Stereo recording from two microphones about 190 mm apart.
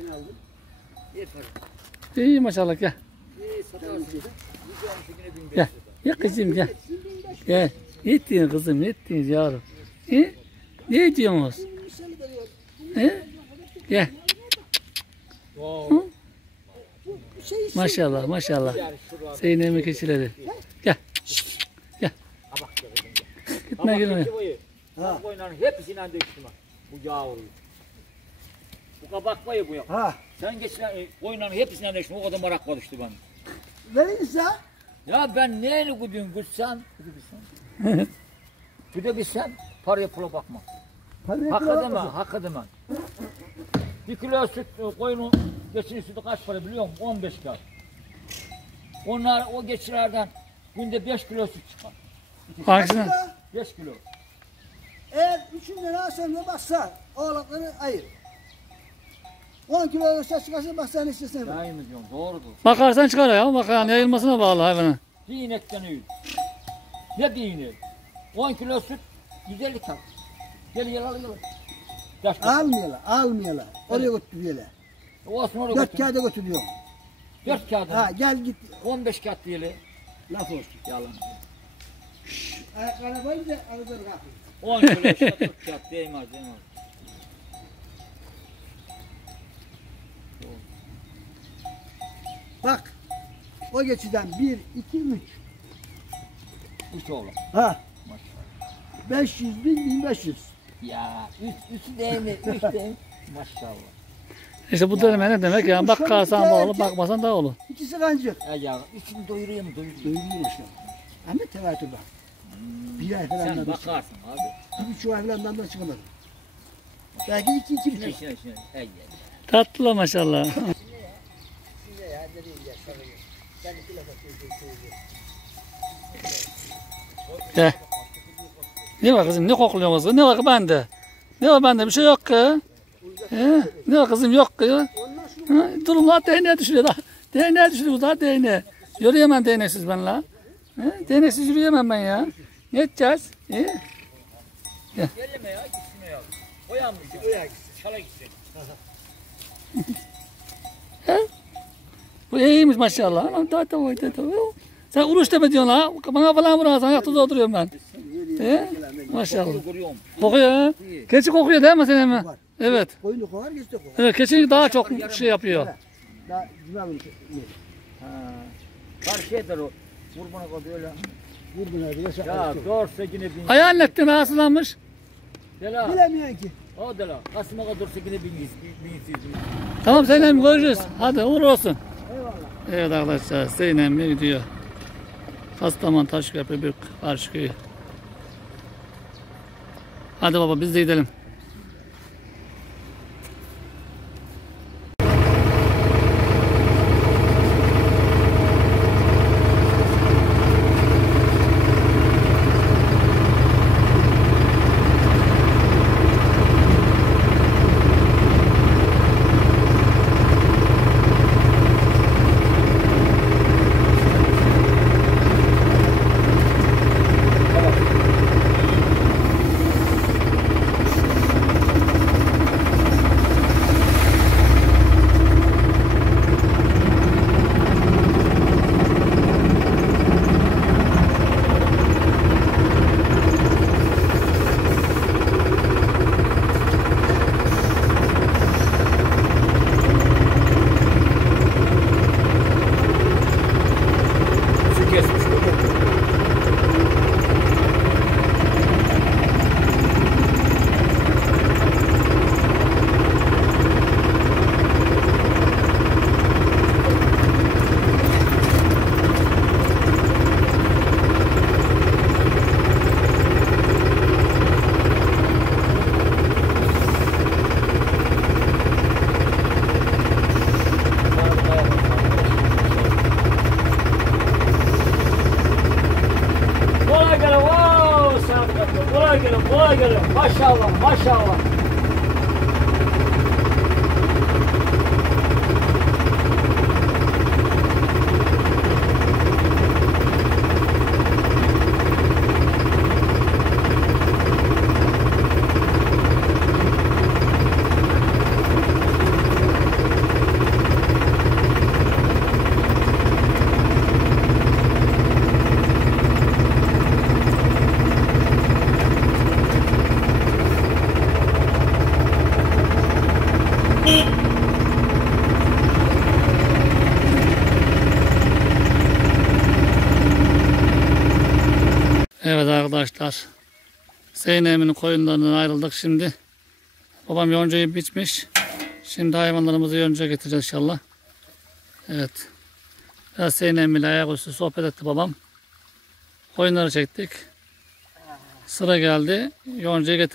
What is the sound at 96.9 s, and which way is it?
Speech, 25° right (ahead or behind).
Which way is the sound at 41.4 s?
15° right (ahead or behind).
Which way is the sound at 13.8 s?
Centre (ahead or behind).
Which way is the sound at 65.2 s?
25° right (ahead or behind).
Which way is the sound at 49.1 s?
25° right (ahead or behind).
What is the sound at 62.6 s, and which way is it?
Speech, centre (ahead or behind).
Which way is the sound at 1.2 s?
55° right (ahead or behind).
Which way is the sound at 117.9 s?
70° right (ahead or behind).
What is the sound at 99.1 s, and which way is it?
Speech, 10° right (ahead or behind).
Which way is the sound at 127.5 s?
Centre (ahead or behind).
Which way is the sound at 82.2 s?
65° right (ahead or behind).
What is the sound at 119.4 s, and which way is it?
Speech, 5° left (ahead or behind).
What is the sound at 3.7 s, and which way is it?
Speech, 55° right (ahead or behind).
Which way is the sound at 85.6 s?
65° right (ahead or behind).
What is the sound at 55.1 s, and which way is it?
A man's voice, 15° right (ahead or behind).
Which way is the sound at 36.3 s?
30° right (ahead or behind).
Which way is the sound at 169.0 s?
40° left (ahead or behind).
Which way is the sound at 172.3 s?
5° left (ahead or behind).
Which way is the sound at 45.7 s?
25° right (ahead or behind).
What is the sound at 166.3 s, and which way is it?
Speech, 20° left (ahead or behind).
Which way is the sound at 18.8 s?
25° right (ahead or behind).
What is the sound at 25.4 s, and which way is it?
Speech, 10° right (ahead or behind).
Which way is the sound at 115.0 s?
60° right (ahead or behind).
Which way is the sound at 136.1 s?
Centre (ahead or behind).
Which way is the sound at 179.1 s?
5° right (ahead or behind).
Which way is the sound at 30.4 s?
20° right (ahead or behind).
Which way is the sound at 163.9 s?
10° left (ahead or behind).